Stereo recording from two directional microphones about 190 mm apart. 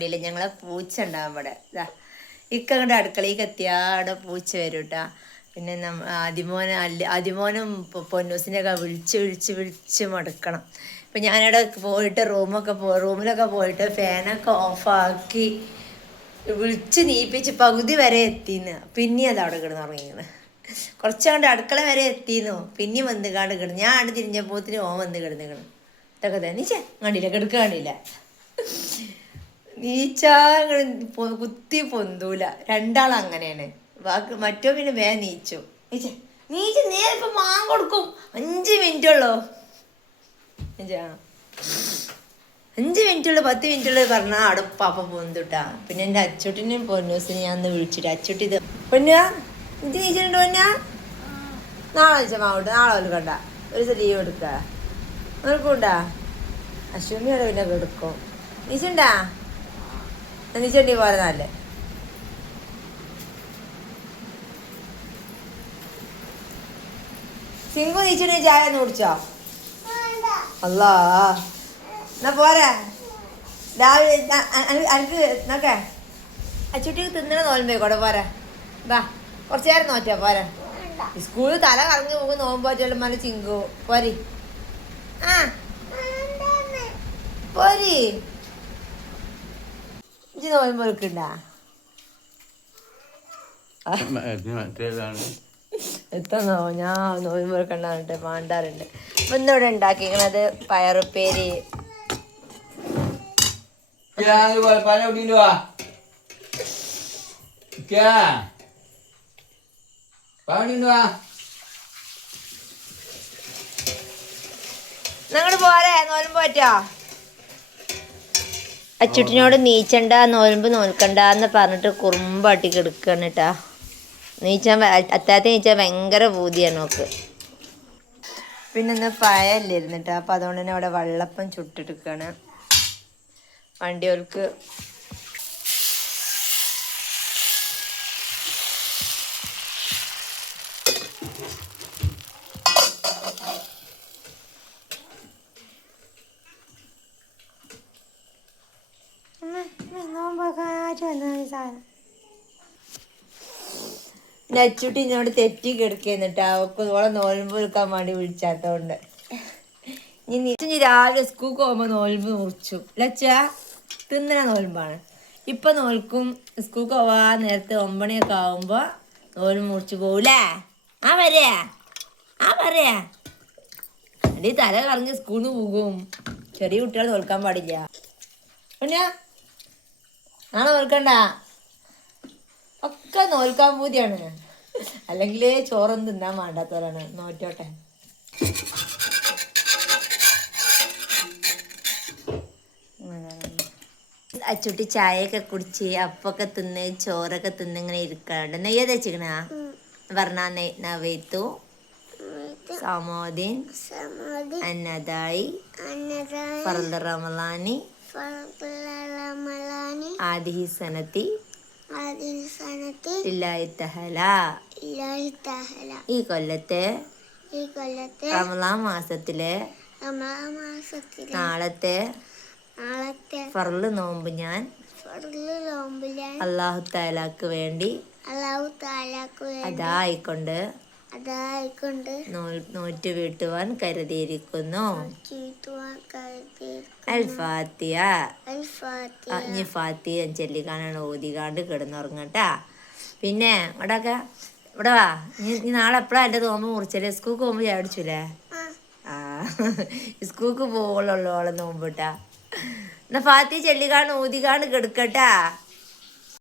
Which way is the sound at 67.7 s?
15° right (ahead or behind).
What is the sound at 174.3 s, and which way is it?
Speech, 30° right (ahead or behind).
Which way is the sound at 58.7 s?
10° right (ahead or behind).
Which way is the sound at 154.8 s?
20° right (ahead or behind).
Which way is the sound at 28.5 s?
20° right (ahead or behind).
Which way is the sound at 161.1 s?
25° right (ahead or behind).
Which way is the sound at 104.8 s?
35° right (ahead or behind).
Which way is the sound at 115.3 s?
Centre (ahead or behind).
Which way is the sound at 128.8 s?
15° right (ahead or behind).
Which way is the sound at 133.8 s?
Centre (ahead or behind).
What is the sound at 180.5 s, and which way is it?
Speech, 30° right (ahead or behind).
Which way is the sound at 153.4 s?
10° right (ahead or behind).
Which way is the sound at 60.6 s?
10° right (ahead or behind).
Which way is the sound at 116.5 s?
5° right (ahead or behind).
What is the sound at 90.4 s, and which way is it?
A woman's voice, 15° right (ahead or behind).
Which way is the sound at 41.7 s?
20° right (ahead or behind).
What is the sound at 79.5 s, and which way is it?
A woman's voice, 15° right (ahead or behind).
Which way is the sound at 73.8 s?
15° right (ahead or behind).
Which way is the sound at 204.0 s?
Centre (ahead or behind).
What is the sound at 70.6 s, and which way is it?
A woman's voice, 20° right (ahead or behind).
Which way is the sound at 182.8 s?
25° right (ahead or behind).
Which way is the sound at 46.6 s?
25° right (ahead or behind).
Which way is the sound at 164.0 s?
40° right (ahead or behind).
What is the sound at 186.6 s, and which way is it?
Speech, 30° right (ahead or behind).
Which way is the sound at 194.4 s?
15° right (ahead or behind).